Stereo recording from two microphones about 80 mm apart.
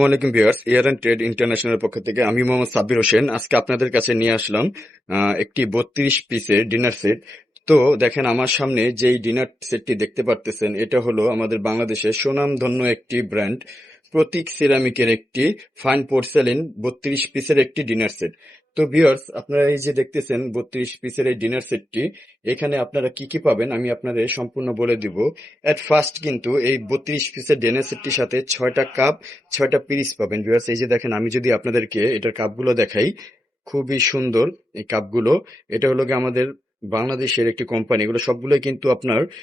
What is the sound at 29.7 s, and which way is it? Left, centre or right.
Speech, right.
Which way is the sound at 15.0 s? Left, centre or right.
Centre.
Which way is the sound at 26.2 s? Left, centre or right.
Right.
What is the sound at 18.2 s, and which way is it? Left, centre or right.
A man's voice, centre.